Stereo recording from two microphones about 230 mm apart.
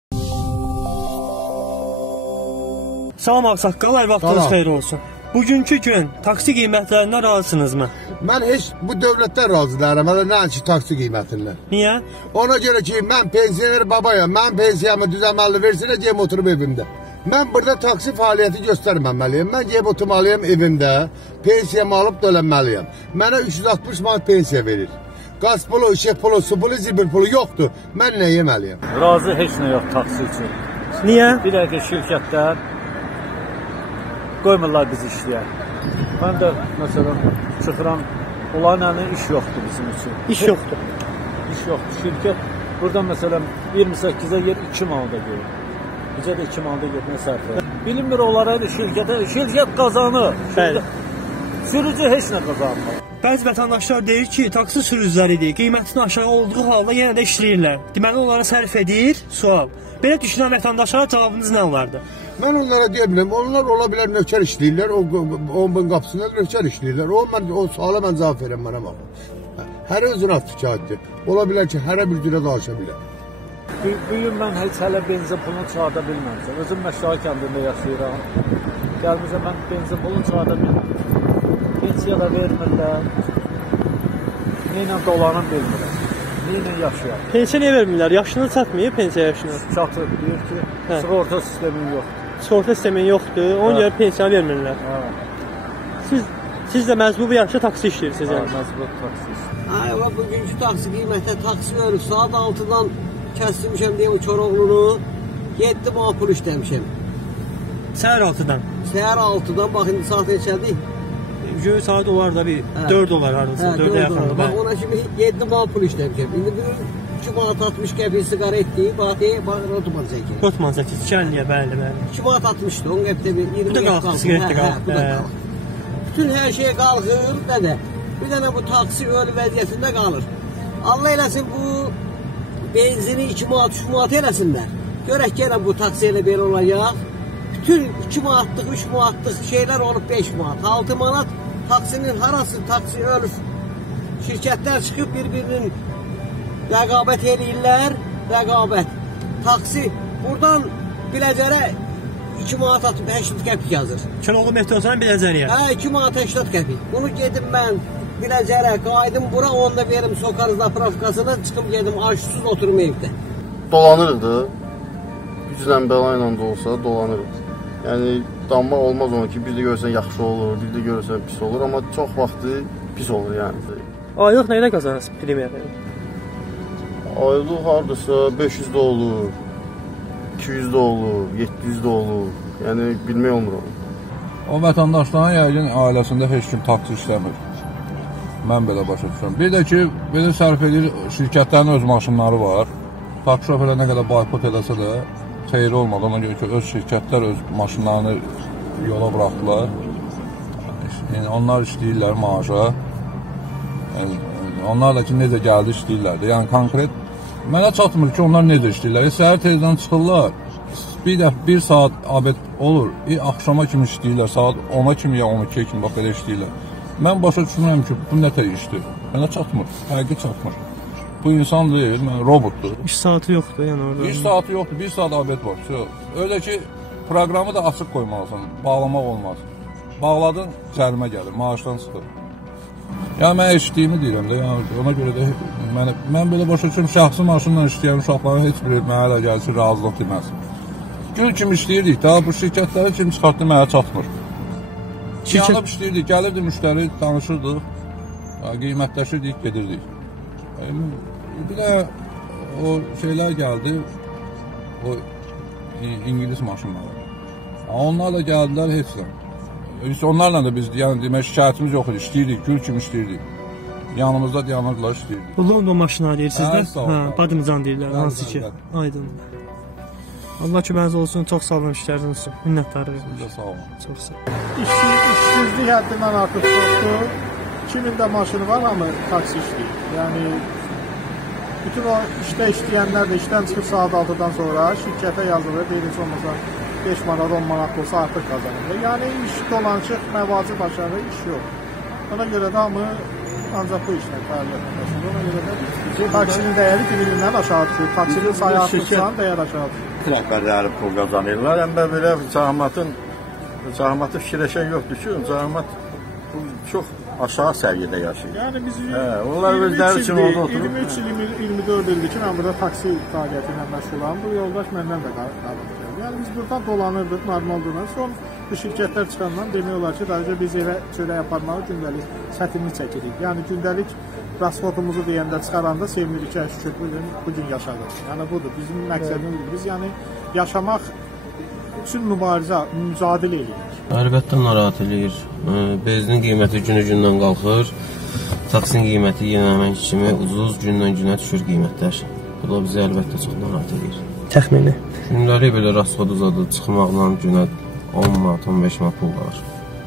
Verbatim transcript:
Salam ağsaqqallar, vaxtınız xeyir olsun. Bugünkü gün taksi qiymətlərindən razısınızmı? Mən heç bu dövlətdən razı deyirəm, hələ nəinki taksi qiymətindən. Niyə? Ona görə ki, mən pensioner babayam, mən pensiyamı düzəməli versinə deyəm oturub evimdə. Mən burada taksi fəaliyyəti göstərməməliyim, mən deyəm oturmalıyım evimdə, pensiyamı alıb dölənməliyim. Mənə üç yüz altmış manat pensiya verir. Qaz pulu, işıq pulu, su pulu, zibil pulu yoxdur, mən nə yeməliyim? Razı heç nə yox taksi üçün. Niyə? Bir dəqiqə şirkətlər qoymurlar bizi işləyər. Mən də, məsələn, çıxıram, onların əlində iş yoxdur bizim üçün. İş yoxdur. İş yoxdur. Şirkət, burada məsələn, iyirmi səkkizə yer iki manada görür. Bizə də iki manada getmək sərfə. Bilinmir onlara şirkətə, şirkət qazanır. Sürücü heç nə qazanmır. Bəzi vətəndaşlar deyir ki, taksi sürücüləridir, qiymətinin aşağı olduğu halda yenə də işləyirlər. Deməli, onlara sərf edir, sual. Belə düşünən vətəndaşlara cavabınız nə olardı? Mən onlara deyə biləm, onlar ola bilər nökər işləyirlər, on bin qapısında nökər işləyirlər. O, mən, o suala mən cavab verəm, mənə baxın. Hər özünə atdıqadır. Ola bilər ki, hərə bir cürə danışa bilər. Bugün mən heç hələ benzin pulunu çıxarda bilməmişəm. Özüm Məşrağı kəndində yaşayıram. Gəlmişəm, mən benzin pulunu çıxarda bilməmişəm. Pensiya da vermirlər. Neynə dolanım bilmirəm. Neynə yaşayam. Pensiya niyə vermirlər? Yaşını çatmayıb pensiya yaşını? Çatır. Deyir ki, sığorta sistemin yoxdur. Sığorta sistemin yoxdur, ona görə pensiyanı vermirlər. Siz, siz də məcbur yaşda taksi işləyirsiniz yəni? Məcbur taksi işləyirsiniz. Ayva, bugünkü taksi qiymətə taksi verir. Saat altıdan kəsdirmişəm deyəm Koroğlunu, yeddi manat pul işləmişəm. Səhər altıdan? Səhər altıdan, bax indi saat neçədir? Göy saat olar da bir dörd olar arasında, dördə yaxındır. Bax ona kimi yeddi manat pul işləmişəm. İndi bugün iki manat altmış qəpik siqara etdik, bax deyək, bax Rotman çəkir. Rotman çəkir, iki əlliyə, bəli, bəli. iki manat altmışdır, on qəpikdə bir iyirmi qəpik qalxır. Bu da qalxır, siqaret də qalxır. Bu da qalxır. Bütün hər şey qalxır, dədə. Bir dənə bu taksi ölü vəziyyətində qalır. Allah eləsin bu benzini iki manat, üç manat eləsinlər. Görək gələn bu taksi ilə belə olacaq. Bütün iki manatlıq, üç manatlıq şeylər olub beş manat, altı manat. Taksinin harası taksi ölür. Şirkətlər çıxıb bir-birinin rəqabət eləyirlər, rəqabət. Taksi buradan Biləcərə iki manat səksən qəpik yazır. Koroğlu metrosundan Biləcəriyə? Hə, iki manat səksən qəpik. Bunu gedim mən Biləcərə, qaydım bura, onda verim sokarız zapravkasına, çıxıb gedim aşsız oturum evdə. Dolanırdı, güclə bəla ilə də olsa dolanırdı. Yəni, danmaq olmaz onu ki, bir də görürsən yaxşı olur, bir də görürsən pis olur, amma çox vaxtı pis olur yəni. Aylıq nə ilə qazanırsın premiyyə? Aylıq hardasa beş yüz də olur. iki yüz də olur, yeddi yüz də olur. Yəni bilmək olmur onu. O vətəndaşların yəqin ailəsində heç kim taksi işləmir. Mən belə başa düşürəm. Bir də ki, belə sərf edir, şirkətlərin öz maşınları var. Taksi şoförlər nə qədər boykot eləsə də xeyri olmadı. Ona görə ki, öz şirkətlər öz maşınlarını yola buraxdılar. Yəni, onlar işləyirlər maaşa. Yəni, onlar da ki, necə gəldi işləyirlər. Yəni, konkret mənə çatmır ki, onlar necə işləyirlər. Səhər tezdən çıxırlar. Bir də bir saat abed olur. Axşama kimi işləyirlər. Saat ona kimi ya on ikiyə kimi bax belə işləyirlər. Mən başa düşünürəm ki, bu nə tər işdir? Mənə çatmır. Həqiqi çatmır. Bu insan deyil, robotdur. İş saatı yoxdur, yəni orada. İş saatı yoxdur, bir saat abed var. Öyle ki, proqramı da açıq qoymalısan, bağlamaq olmaz. Bağladın, cərimə gəlir, maaşdan çıxır. Yəni, mən işlədiyimi deyirəm də, yəni, ona görə də mən, mən belə başa düşürüm, şəxsi maşınla işləyən uşaqların heç biri mənə elə gəlsin, razılıq deməz. Gül kimi işləyirdik, daha bu şirkətləri kim çıxartdı, mənə çatmır. Yanıb işləyirdik, gəlirdi müştəri, danışırdıq, qiymətləşirdik, gedirdik. Bir də o şeylər gəldi, o İngiliz maşınları. Onlar da gəldilər heç də. Biz onlarla da biz, yəni demək, şikayətimiz yox idi, işləyirdik, gül kimi işləyirdik. Yanımızda dayanırdılar, işləyirdik. Bu London maşınları deyirsiniz də? Hə, Badimcan deyirlər, hansı ki? Aydın. Allah ki, bəniz olsun, çox sağ olun, işləriniz olsun, minnətdarı verir. Siz də sağ olun. Çox sağ olun. İşsizlik həddindən artıq çoxdur. iki mində maşını var, amma taksi işləyir. Yəni, bütün o işdə işləyənlər də işdən çıxıb saat altıdan sonra şirkətə yazılır, deyilinsə olmasa beş manat, on manat olsa artıq qazanır. Yəni, iş dolanışıq, məvacib aşağı iş yox. Ona görə də hamı ancaq bu işlə fəaliyyət edəsidir. Ona görə də taksinin dəyəri birbirindən aşağı düşür. Taksinin sayı artırsan, dəyər aşağı düşür. Rəhbərləri pul qazanırlar, həm də belə cəmiyyətin cəmiyyəti fikirləşən yoxdur ki, cəmiyyət çox aşağı səviyyədə yaşayır. Yəni biz onlar özləri üçün orada oturur. iyirmi üç il, iyirmi dörd ildir ki, mən burada taksi fəaliyyəti ilə məşğulam. Bu yoldaş məndən də qalır. Yəni biz buradan dolanırdıq, normal dolanırdıq. Son bu şirkətlər çıxandan demək olar ki, sadəcə biz evə çörək aparmağı gündəlik çətinlik çəkirik. Yəni gündəlik rasxodumuzu deyəndə çıxaranda sevmirik ki, şükür bugün yaşadıq. Yəni budur, bizim məqsədimiz. Biz yəni yaşamaq üçün mübarizə, mücadilə edirik. Əlbəttə narahat edir. Benzinin qiyməti günü-gündən qalxır. Taksin qiyməti yenə həmən kimi ucuz gündən-günə düşür qiymətlər. Bu da bizi əlbəttə çox narahat edir. Təxmini? Günləri belə rasxod uzadı, çıxmaqla günə on manat, on beş manat pul qalır.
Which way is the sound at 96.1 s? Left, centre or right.
Centre.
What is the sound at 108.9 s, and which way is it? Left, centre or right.
Speech, right.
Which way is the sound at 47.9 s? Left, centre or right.
Centre.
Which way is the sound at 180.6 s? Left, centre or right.
Centre.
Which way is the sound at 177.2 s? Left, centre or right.
Centre.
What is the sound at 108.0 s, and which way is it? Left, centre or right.
Speech, right.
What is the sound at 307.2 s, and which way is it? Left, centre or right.
Speech, centre.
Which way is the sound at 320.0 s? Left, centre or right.
Centre.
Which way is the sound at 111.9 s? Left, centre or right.
Right.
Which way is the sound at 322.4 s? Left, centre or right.
Centre.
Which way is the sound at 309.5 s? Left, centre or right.
Centre.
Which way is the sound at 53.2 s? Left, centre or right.
Right.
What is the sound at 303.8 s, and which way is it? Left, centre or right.
Speech, centre.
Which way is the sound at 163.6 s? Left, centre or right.
Centre.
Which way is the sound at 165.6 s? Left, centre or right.
Centre.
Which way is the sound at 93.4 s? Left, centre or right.
Centre.